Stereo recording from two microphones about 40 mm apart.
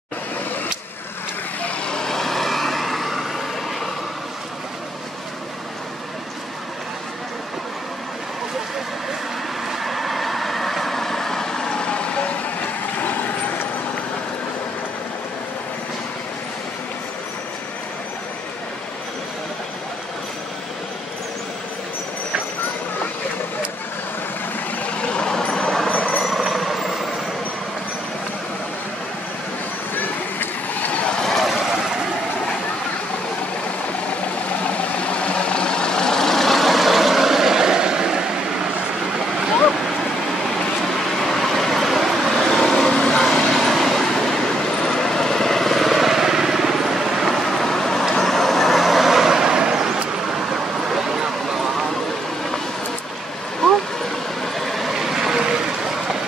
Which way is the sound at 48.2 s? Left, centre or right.
Centre.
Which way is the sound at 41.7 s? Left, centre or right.
Centre.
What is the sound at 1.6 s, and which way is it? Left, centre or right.
Vehicle, left.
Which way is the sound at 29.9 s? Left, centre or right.
Left.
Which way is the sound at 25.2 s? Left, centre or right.
Left.